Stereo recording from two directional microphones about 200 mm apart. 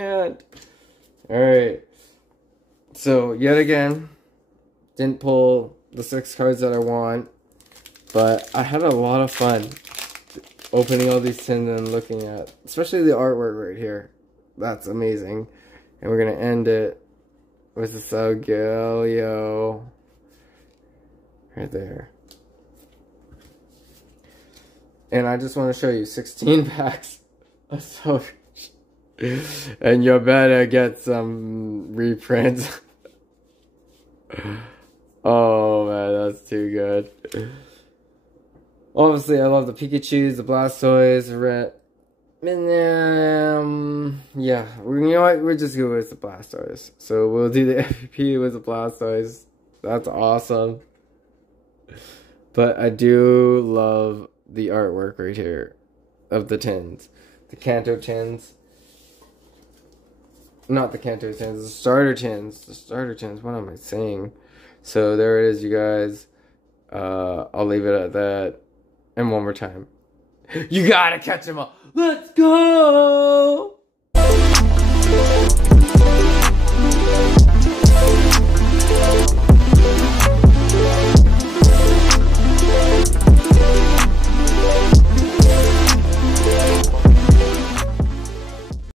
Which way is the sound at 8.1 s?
30° right (ahead or behind).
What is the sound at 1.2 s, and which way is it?
Speech, 25° right (ahead or behind).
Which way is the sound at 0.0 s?
10° right (ahead or behind).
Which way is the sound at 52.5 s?
50° right (ahead or behind).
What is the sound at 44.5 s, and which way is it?
Speech, 20° right (ahead or behind).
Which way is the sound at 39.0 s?
30° right (ahead or behind).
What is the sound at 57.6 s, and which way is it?
Speech, 55° right (ahead or behind).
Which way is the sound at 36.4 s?
5° right (ahead or behind).